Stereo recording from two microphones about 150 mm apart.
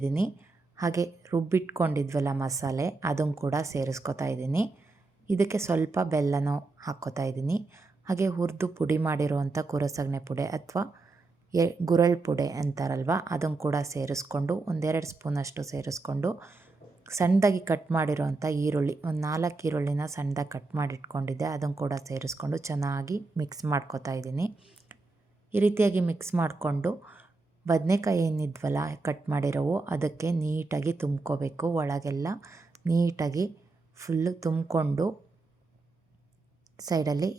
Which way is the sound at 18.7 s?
15° right (ahead or behind).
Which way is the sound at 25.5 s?
15° right (ahead or behind).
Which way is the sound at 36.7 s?
25° right (ahead or behind).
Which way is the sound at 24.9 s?
10° right (ahead or behind).